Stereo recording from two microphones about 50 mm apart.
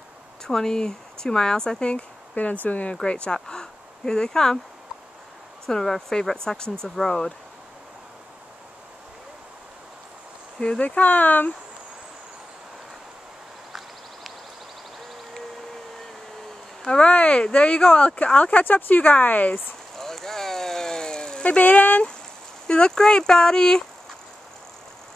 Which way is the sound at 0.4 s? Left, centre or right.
Centre.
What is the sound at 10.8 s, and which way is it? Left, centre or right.
Speech, left.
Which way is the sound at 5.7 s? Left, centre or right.
Centre.